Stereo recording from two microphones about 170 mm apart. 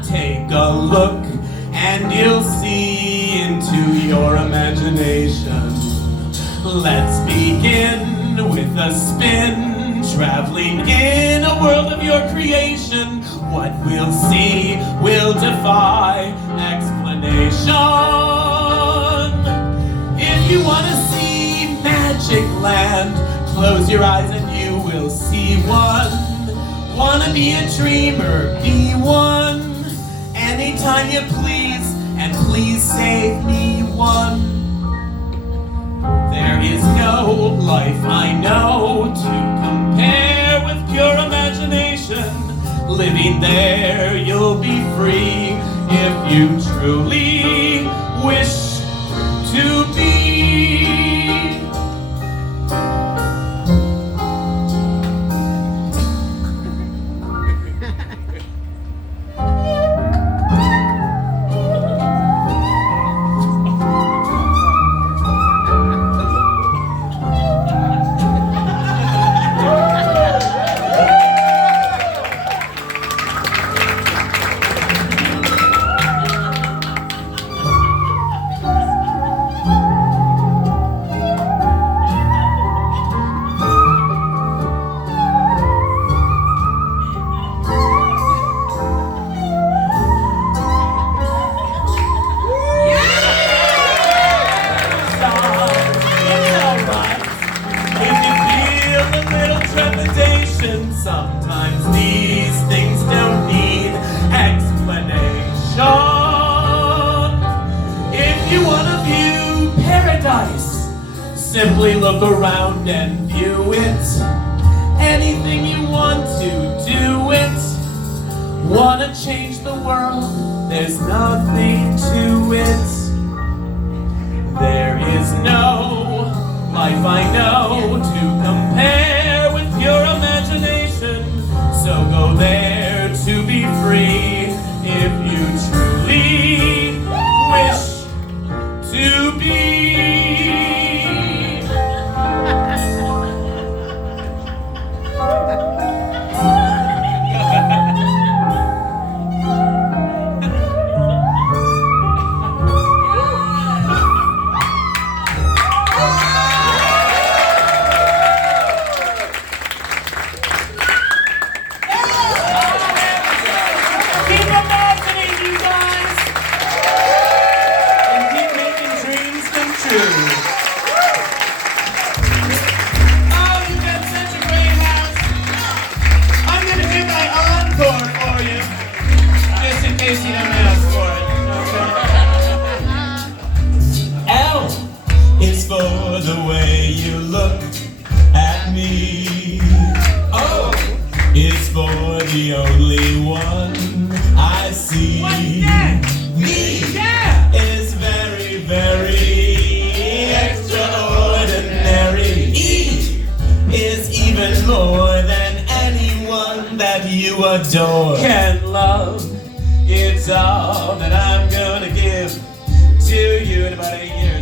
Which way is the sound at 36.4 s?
25° left (ahead or behind).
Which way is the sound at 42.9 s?
25° left (ahead or behind).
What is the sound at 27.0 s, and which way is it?
Music, 20° left (ahead or behind).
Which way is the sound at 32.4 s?
25° left (ahead or behind).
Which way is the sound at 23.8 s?
25° left (ahead or behind).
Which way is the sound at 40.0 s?
25° left (ahead or behind).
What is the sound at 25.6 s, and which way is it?
Music, 25° left (ahead or behind).